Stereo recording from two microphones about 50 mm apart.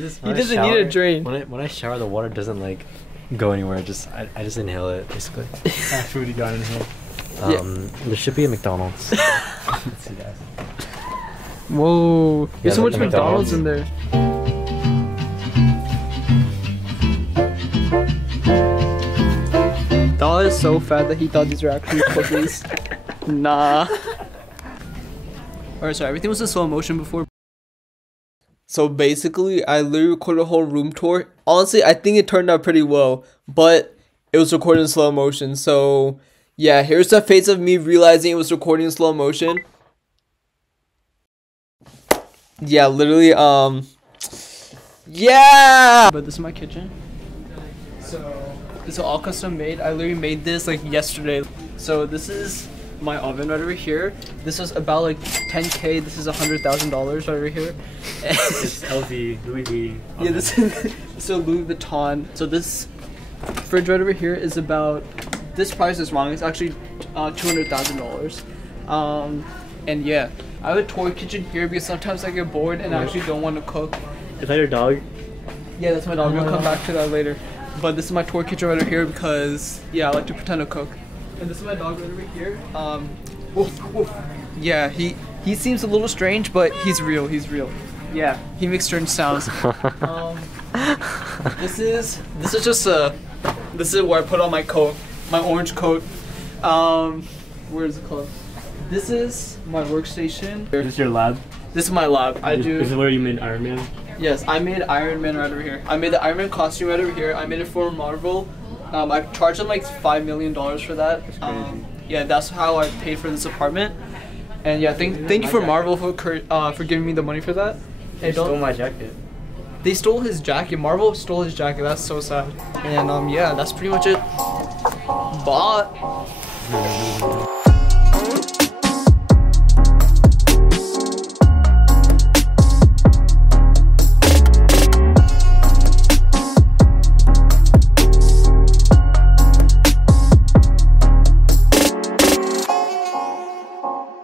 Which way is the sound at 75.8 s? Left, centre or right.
Centre.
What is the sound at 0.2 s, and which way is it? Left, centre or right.
Speech, centre.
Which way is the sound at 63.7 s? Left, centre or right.
Right.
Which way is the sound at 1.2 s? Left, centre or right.
Centre.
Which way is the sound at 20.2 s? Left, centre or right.
Centre.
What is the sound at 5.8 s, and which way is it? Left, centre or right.
Speech, centre.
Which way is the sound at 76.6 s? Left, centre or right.
Right.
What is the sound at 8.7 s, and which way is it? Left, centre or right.
Speech, centre.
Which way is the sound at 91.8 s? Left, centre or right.
Centre.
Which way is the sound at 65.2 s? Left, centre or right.
Centre.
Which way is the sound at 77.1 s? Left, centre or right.
Centre.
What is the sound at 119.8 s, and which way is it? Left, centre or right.
Speech, centre.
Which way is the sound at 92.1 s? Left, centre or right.
Centre.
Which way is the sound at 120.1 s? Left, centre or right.
Centre.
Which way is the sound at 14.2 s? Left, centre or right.
Centre.